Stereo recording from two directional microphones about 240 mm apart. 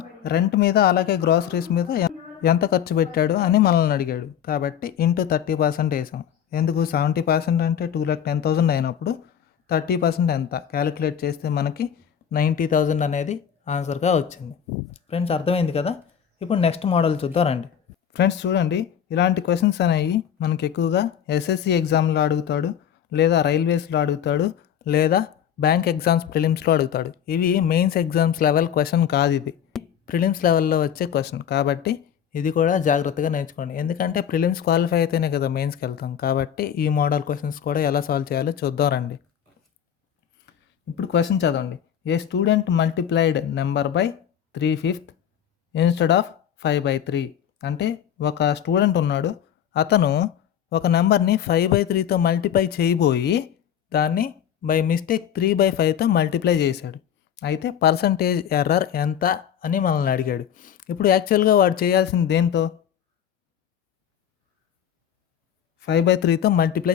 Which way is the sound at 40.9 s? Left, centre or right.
Left.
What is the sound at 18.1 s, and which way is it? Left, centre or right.
Speech, left.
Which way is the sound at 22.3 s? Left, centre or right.
Left.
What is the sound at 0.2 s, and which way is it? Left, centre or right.
Speech, left.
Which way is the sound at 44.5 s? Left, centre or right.
Left.